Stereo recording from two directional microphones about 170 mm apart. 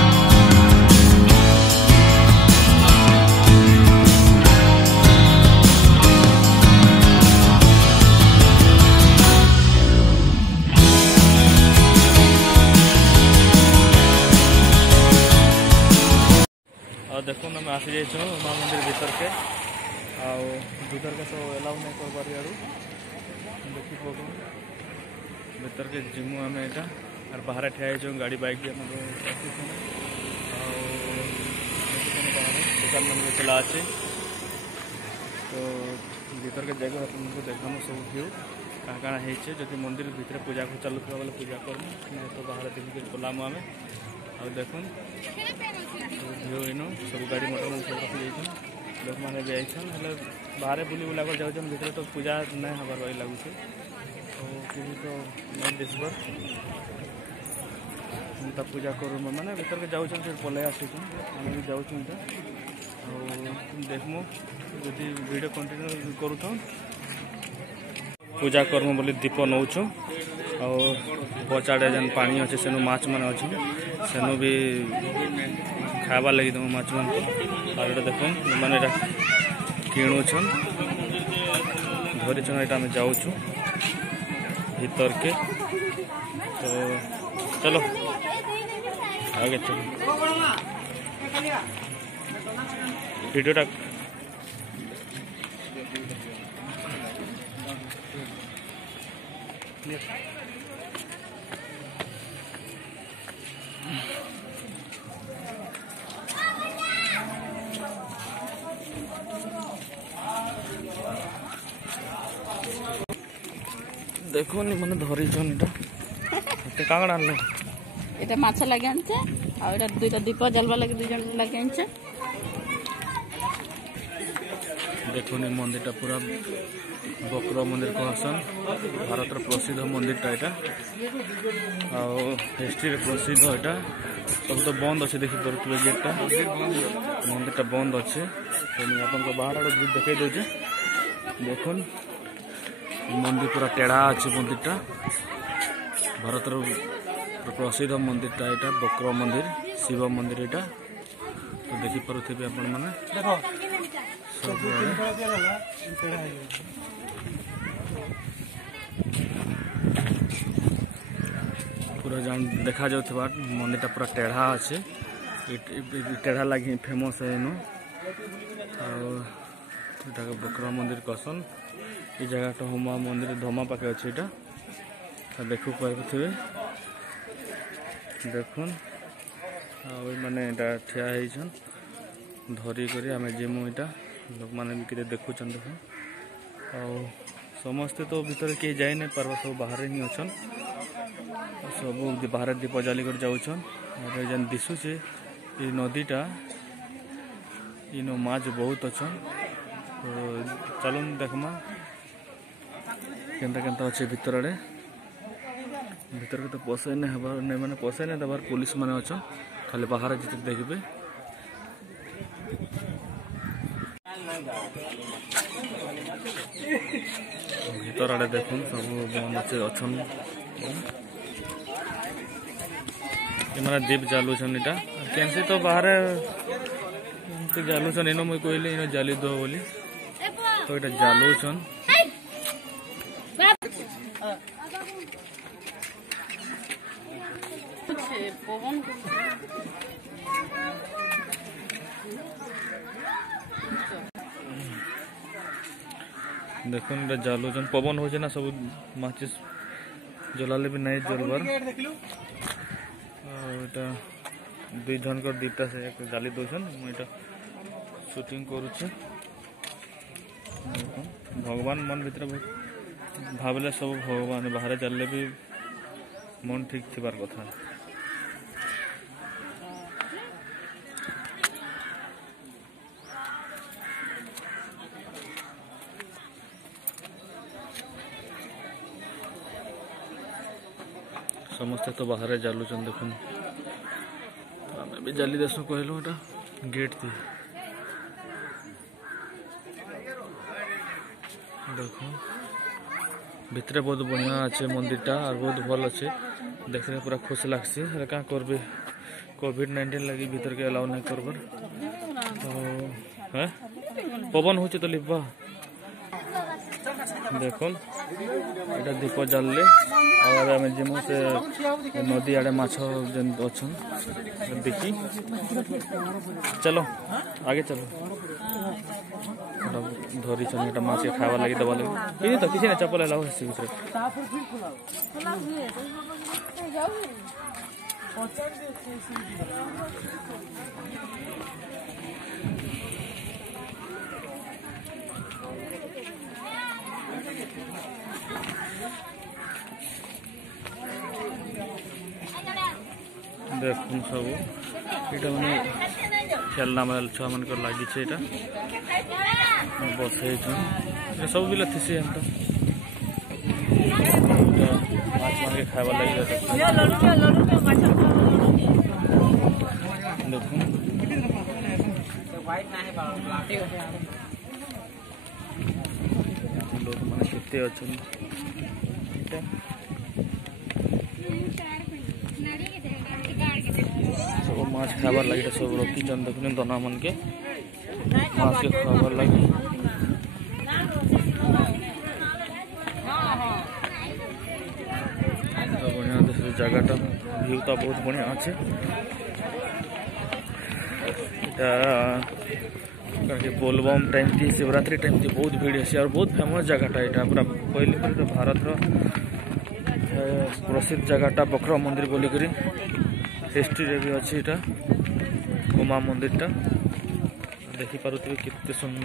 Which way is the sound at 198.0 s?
5° left (ahead or behind).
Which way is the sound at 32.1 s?
60° left (ahead or behind).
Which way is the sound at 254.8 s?
15° left (ahead or behind).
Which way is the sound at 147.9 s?
25° right (ahead or behind).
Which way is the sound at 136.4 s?
25° right (ahead or behind).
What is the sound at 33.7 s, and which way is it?
Vehicle, 20° left (ahead or behind).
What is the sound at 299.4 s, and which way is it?
Speech, 10° left (ahead or behind).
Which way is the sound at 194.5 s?
Centre (ahead or behind).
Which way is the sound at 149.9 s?
15° right (ahead or behind).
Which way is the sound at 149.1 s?
30° right (ahead or behind).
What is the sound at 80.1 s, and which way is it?
A man's voice, centre (ahead or behind).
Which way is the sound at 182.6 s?
5° left (ahead or behind).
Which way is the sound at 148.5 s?
10° right (ahead or behind).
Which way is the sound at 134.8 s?
Centre (ahead or behind).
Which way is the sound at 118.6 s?
35° left (ahead or behind).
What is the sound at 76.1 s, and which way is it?
A man's voice, 5° left (ahead or behind).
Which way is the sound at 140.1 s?
10° left (ahead or behind).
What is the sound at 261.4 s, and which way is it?
A man's voice, 15° left (ahead or behind).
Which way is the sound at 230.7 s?
10° left (ahead or behind).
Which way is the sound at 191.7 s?
5° left (ahead or behind).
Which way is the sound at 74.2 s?
Centre (ahead or behind).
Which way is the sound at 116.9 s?
10° left (ahead or behind).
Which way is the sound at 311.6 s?
Centre (ahead or behind).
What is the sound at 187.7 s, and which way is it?
Speech, centre (ahead or behind).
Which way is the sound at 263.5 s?
10° left (ahead or behind).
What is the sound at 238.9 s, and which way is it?
Speech, 10° right (ahead or behind).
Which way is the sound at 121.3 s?
70° left (ahead or behind).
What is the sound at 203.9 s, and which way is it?
Speech, 5° right (ahead or behind).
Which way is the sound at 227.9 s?
10° left (ahead or behind).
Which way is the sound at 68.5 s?
Centre (ahead or behind).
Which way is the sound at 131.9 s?
Centre (ahead or behind).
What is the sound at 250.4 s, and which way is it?
A man's voice, 5° left (ahead or behind).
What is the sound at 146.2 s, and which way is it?
A man's voice, 20° right (ahead or behind).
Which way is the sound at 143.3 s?
15° right (ahead or behind).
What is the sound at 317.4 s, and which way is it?
Speech, 5° right (ahead or behind).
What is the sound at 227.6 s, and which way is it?
A man's voice, 25° left (ahead or behind).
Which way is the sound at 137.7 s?
5° right (ahead or behind).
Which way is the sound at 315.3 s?
25° right (ahead or behind).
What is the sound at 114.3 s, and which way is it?
Speech, 5° left (ahead or behind).